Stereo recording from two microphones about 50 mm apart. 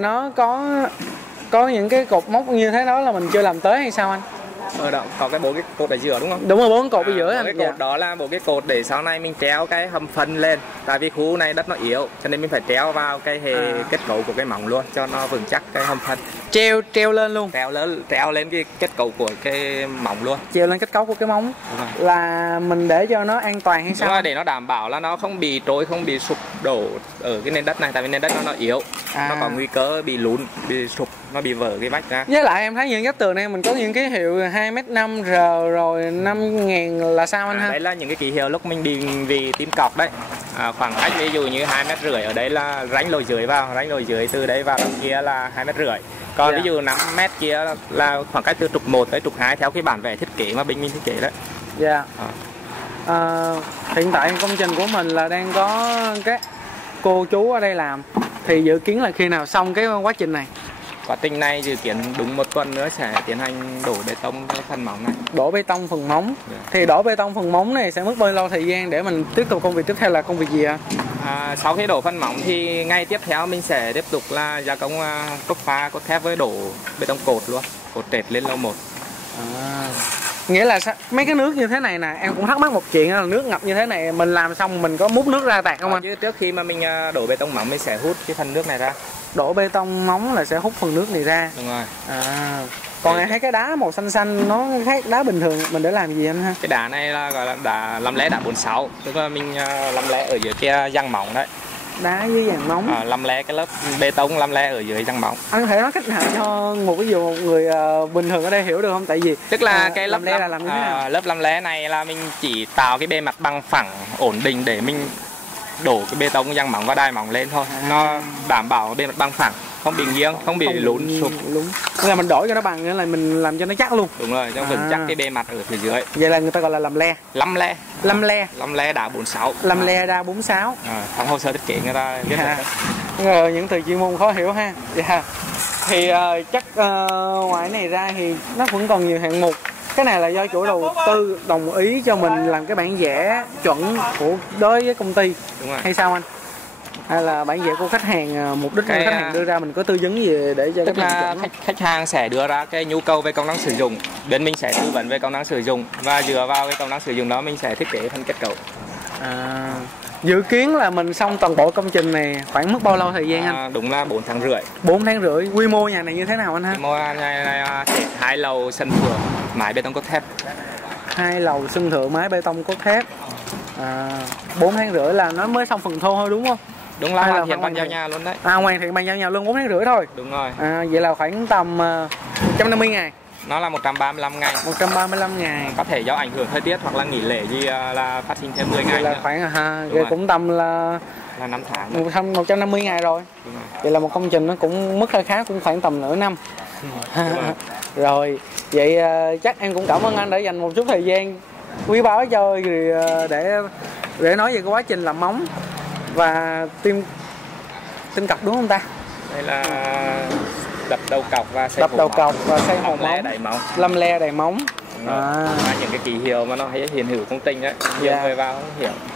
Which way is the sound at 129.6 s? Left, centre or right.
Right.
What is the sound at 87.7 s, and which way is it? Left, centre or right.
Speech, right.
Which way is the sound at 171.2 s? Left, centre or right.
Right.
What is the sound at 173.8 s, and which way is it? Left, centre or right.
Speech, right.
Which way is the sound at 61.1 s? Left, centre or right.
Centre.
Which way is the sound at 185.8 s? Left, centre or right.
Left.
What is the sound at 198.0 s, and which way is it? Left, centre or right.
Speech, left.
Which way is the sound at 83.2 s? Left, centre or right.
Right.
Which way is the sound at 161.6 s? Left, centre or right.
Right.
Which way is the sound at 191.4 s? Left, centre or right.
Left.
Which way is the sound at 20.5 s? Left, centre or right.
Right.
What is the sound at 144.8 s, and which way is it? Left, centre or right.
Speech, right.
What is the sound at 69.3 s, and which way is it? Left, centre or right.
Speech, left.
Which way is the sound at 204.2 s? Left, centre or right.
Left.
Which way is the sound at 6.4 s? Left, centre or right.
Centre.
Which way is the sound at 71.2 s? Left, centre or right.
Left.